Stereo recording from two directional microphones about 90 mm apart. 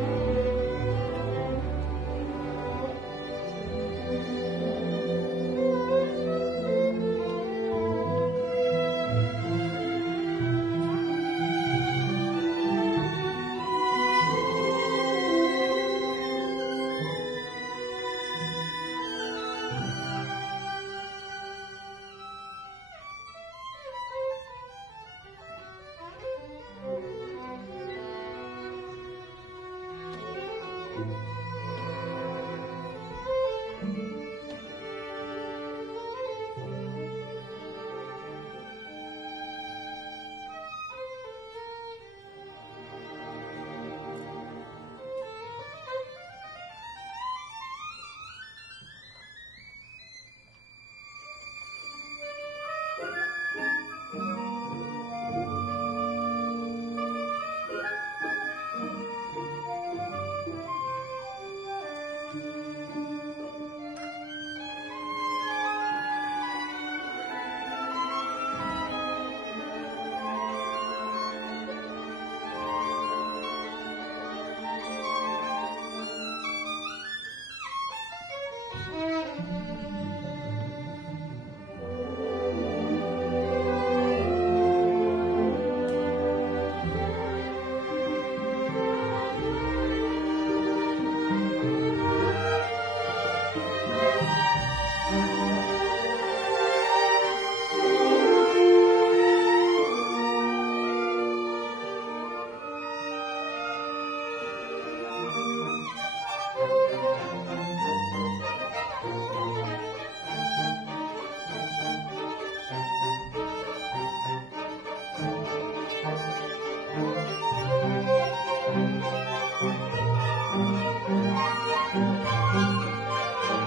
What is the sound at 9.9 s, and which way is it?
Music, 35° right (ahead or behind).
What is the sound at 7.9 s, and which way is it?
Music, 40° right (ahead or behind).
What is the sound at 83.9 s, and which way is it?
Music, 35° right (ahead or behind).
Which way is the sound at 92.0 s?
20° right (ahead or behind).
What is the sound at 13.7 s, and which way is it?
Music, 20° right (ahead or behind).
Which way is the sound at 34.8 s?
30° right (ahead or behind).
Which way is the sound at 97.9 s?
20° left (ahead or behind).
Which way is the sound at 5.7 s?
45° right (ahead or behind).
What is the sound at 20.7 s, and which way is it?
Music, 35° right (ahead or behind).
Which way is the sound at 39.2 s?
40° right (ahead or behind).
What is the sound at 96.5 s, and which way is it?
Music, 20° right (ahead or behind).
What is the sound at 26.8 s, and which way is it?
Music, 40° right (ahead or behind).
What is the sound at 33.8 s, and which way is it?
Music, centre (ahead or behind).